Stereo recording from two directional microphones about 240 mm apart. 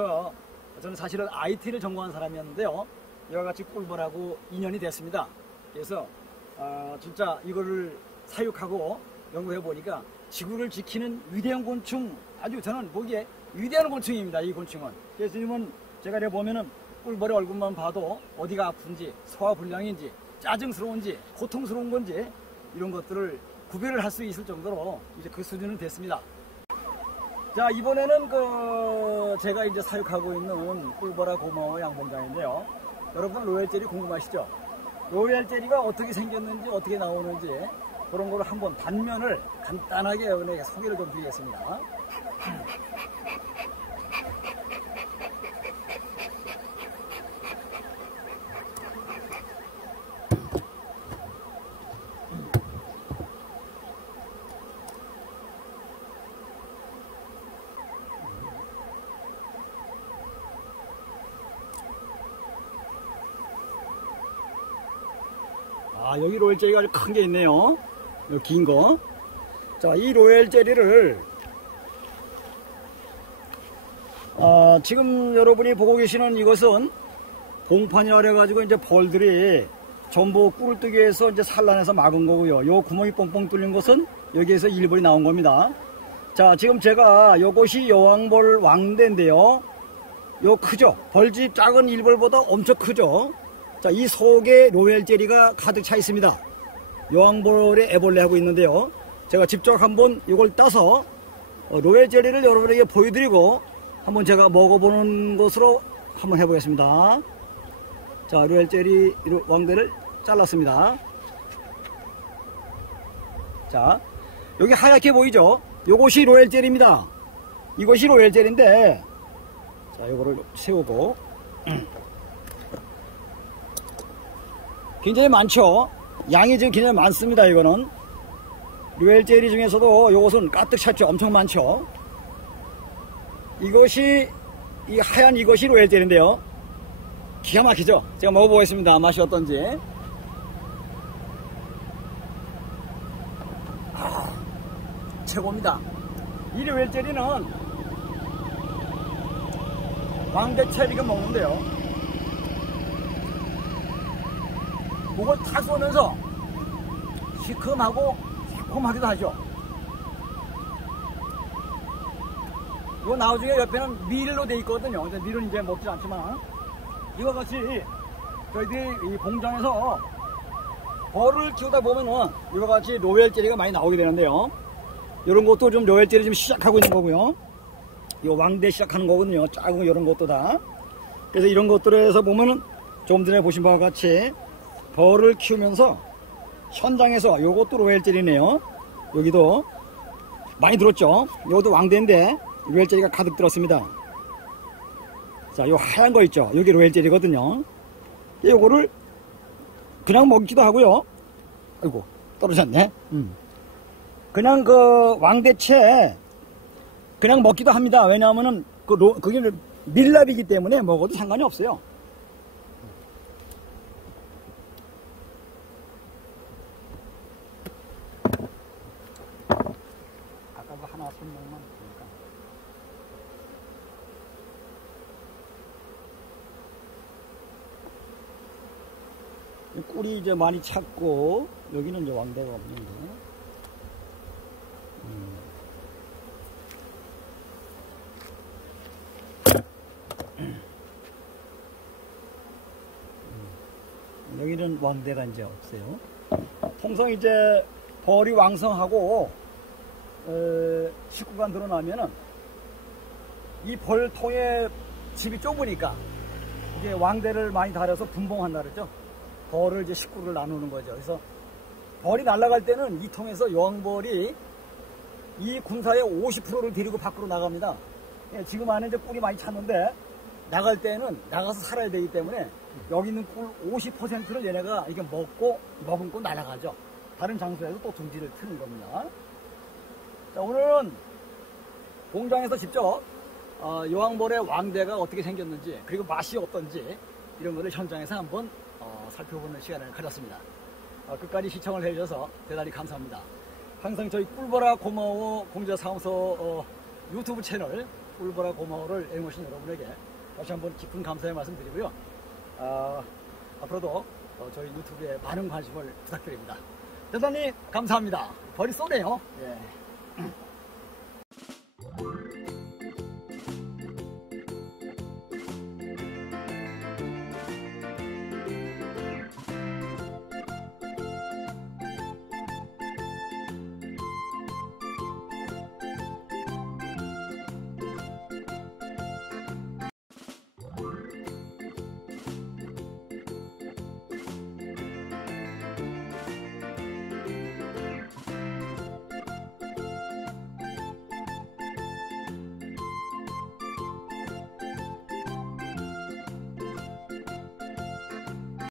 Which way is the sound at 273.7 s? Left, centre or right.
Centre.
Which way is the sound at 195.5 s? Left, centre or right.
Right.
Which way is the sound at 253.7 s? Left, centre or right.
Centre.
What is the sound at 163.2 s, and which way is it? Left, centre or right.
Speech, centre.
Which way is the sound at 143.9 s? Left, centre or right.
Centre.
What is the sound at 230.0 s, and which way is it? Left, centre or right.
Speech, right.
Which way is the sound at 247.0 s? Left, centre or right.
Right.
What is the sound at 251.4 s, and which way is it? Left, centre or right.
Speech, centre.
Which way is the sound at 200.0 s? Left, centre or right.
Right.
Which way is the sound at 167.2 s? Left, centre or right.
Centre.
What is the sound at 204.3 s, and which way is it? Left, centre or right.
Speech, centre.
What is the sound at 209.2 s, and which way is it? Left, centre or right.
A man's voice, centre.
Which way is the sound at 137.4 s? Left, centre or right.
Right.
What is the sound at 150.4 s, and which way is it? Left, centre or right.
Speech, centre.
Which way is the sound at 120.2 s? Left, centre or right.
Right.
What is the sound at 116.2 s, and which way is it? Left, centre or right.
Speech, right.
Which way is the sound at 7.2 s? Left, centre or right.
Centre.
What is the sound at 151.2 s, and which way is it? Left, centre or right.
Emergency vehicle, left.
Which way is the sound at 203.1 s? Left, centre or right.
Centre.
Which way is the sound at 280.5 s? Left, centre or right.
Centre.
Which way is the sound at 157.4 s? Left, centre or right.
Centre.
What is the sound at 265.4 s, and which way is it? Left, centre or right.
Speech, centre.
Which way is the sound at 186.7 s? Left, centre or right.
Right.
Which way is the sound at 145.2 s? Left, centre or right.
Centre.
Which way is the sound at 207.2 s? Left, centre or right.
Right.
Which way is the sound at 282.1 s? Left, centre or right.
Centre.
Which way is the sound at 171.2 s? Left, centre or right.
Centre.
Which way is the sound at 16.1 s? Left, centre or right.
Centre.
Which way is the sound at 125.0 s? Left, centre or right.
Right.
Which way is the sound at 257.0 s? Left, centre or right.
Centre.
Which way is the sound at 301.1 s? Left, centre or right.
Centre.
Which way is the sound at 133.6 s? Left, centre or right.
Right.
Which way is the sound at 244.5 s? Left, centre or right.
Right.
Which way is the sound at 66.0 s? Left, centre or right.
Right.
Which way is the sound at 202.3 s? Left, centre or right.
Right.